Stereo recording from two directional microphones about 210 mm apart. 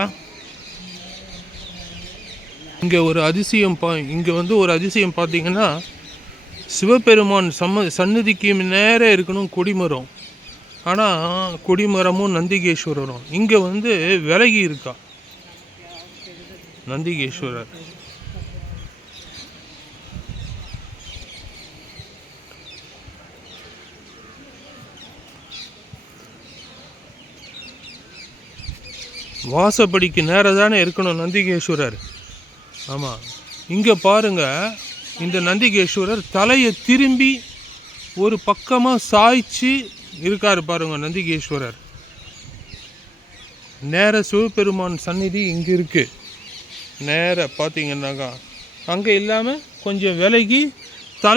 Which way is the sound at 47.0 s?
Centre (ahead or behind).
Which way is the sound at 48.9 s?
15° left (ahead or behind).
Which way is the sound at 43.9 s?
Centre (ahead or behind).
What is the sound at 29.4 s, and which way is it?
Speech, 5° left (ahead or behind).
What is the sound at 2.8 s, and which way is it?
Speech, centre (ahead or behind).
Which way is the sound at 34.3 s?
5° left (ahead or behind).